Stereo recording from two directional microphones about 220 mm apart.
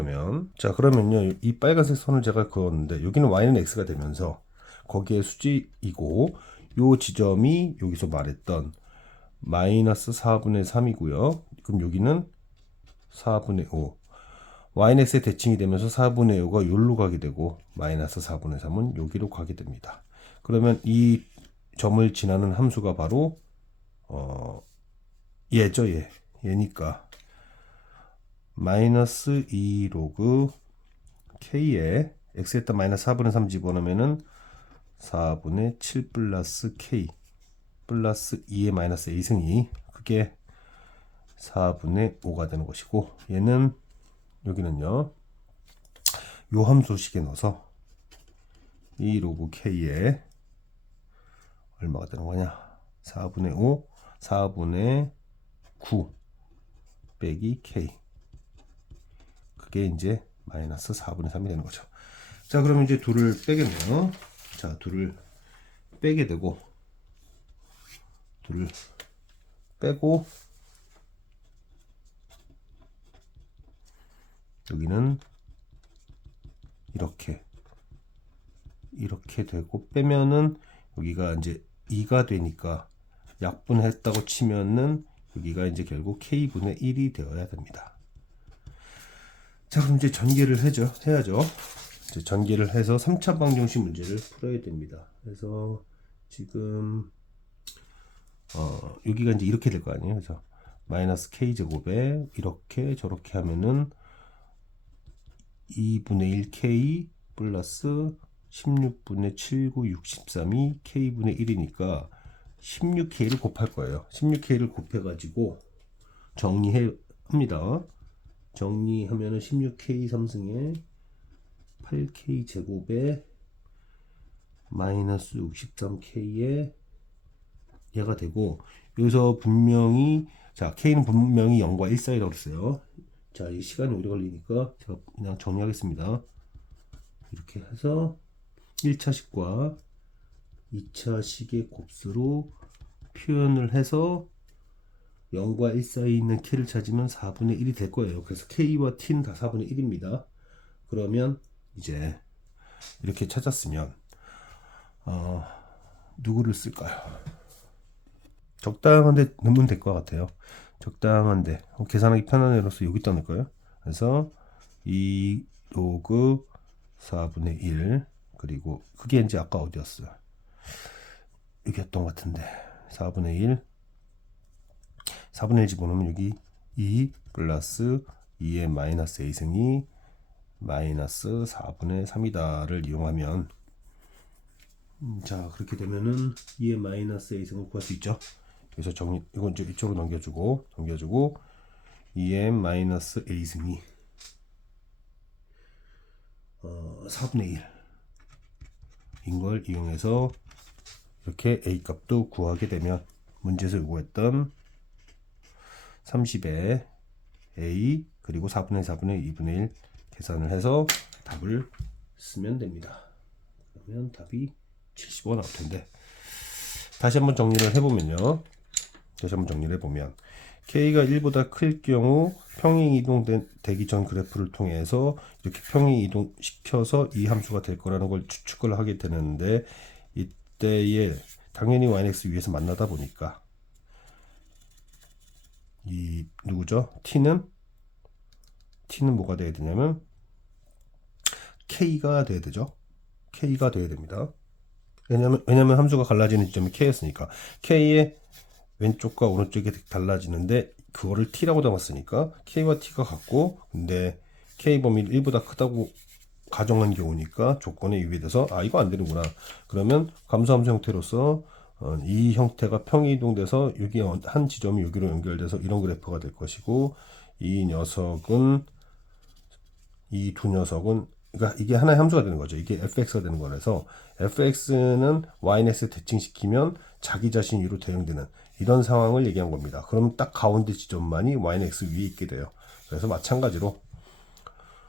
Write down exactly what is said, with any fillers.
그러면 자 그러면요 이 빨간색 선을 제가 그었는데 여기는 y는 x가 되면서 거기에 수직이고 요 지점이 여기서 말했던 마이너스 사분의 삼이고요. 그럼 여기는 사분의 오. y는 x의 대칭이 되면서 사분의 오가 여기로 가게 되고 마이너스 사분의 삼은 여기로 가게 됩니다. 그러면 이 점을 지나는 함수가 바로 어, 얘죠. 얘. 얘니까 마이너스 이 로그 k에 x에다 마이너스 사분의 삼 집어넣으면은 사분의 칠 플러스 k 플러스 이의 마이너스 a승이 그게 사분의 오가 되는 것이고 얘는 여기는요 요 함수식에 넣어서 이 로그 k에 얼마가 되는 거냐 사분의 오 사분의 구 빼기 k 그게 이제 마이너스 사분의 삼이 되는 거죠. 자 그러면 이제 둘을 빼겠네요. 자 둘을 빼게 되고 둘을 빼고 여기는 이렇게 이렇게 되고 빼면은 여기가 이제 이가 되니까 약분했다고 치면은 여기가 이제 결국 k분의 일이 되어야 됩니다. 자 그럼 이제 전개를 해죠, 해야죠. 이제 전개를 해서 삼 차 방정식 문제를 풀어야 됩니다. 그래서 지금 어 여기가 이제 이렇게 될 거 아니에요. 그래서 마이너스 k제곱에 이렇게 저렇게 하면은 이분의 일 k 플러스 십육분의 칠, 구, 육십삼이 k분의 일이니까 십육 케이를 곱할 거예요. 십육 케이를 곱해가지고 정리해 합니다. 정리하면은 십육 케이 삼승에 팔 케이 제곱에 마이너스 육십삼 케이에 얘가 되고 여기서 분명히 자 k는 분명히 영과 일 사이라고 했어요. 자 이 시간이 오래 걸리니까 제가 그냥 정리하겠습니다. 이렇게 해서 일 차식과 이 차식의 곱수로 표현을 해서 영과 일 사이에 있는 k를 찾으면 사분의 일이 될 거예요. 그래서 k와 t는 다 사분의 일입니다. 그러면 이제 이렇게 찾았으면 어, 누구를 쓸까요? 적당한데 넣으면 될 것 같아요. 적당한데 계산하기 편한 애로서 여기다 넣을 거예요. 그래서 이 로그 사분의 일 그리고 그게 이제 아까 어디였어요? 여기였던 것 같은데 사분의 일 사분의 일 집어넣으면 여기 이 플러스 이의 마이너스 a승이 마이너스 사분의 삼이다를 이용하면 음, 자 그렇게 되면은 이의 마이너스 a승을 구할 수 있죠. 그래서 정리 이건 이제 이쪽으로 넘겨주고 넘겨주고 이의 마이너스 a승이 어, 사분의 일인 걸 이용해서 이렇게 a 값도 구하게 되면 문제에서 요구했던 삼십에 a 그리고 사분의 사분의 이분의 일 계산을 해서 답을 쓰면 됩니다. 그러면 답이 칠십오가 나올 텐데 다시 한번 정리를 해보면요. 다시 한번 정리를 해보면 k가 일보다 클 경우 평행 이동되기 전 그래프를 통해서 이렇게 평행 이동시켜서 이 함수가 될 거라는 걸 추측을 하게 되는데 이때에 당연히 yx 위에서 만나다 보니까 이 누구죠? t는 t는 뭐가 돼야 되냐면 k가 돼야 되죠. k가 돼야 됩니다. 왜냐면 왜냐면 함수가 갈라지는 지점이 k였으니까 k의 왼쪽과 오른쪽이 달라지는데 그거를 t라고 담았으니까 k와 t가 같고 근데 k 범위를 일보다 크다고 가정한 경우니까 조건에 유의돼서 아 이거 안 되는구나. 그러면 감소함수 형태로서 어, 이 형태가 평이동돼서 여기 한 지점이 여기로 연결돼서 이런 그래프가 될 것이고 이 녀석은 이 두 녀석은 그러니까 이게 하나의 함수가 되는 거죠. 이게 fx가 되는 거라서 fx는 yx에 대칭시키면 자기 자신 위로 대응되는 이런 상황을 얘기한 겁니다. 그럼 딱 가운데 지점만이 yx 위에 있게 돼요. 그래서 마찬가지로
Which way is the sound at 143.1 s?
35° left (ahead or behind).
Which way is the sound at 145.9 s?
35° left (ahead or behind).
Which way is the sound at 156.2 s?
40° left (ahead or behind).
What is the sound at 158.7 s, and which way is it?
Speech, 30° left (ahead or behind).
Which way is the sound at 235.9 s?
30° left (ahead or behind).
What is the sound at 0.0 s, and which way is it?
Speech, centre (ahead or behind).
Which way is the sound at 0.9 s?
20° left (ahead or behind).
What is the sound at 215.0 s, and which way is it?
Speech, 35° left (ahead or behind).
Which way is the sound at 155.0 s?
40° left (ahead or behind).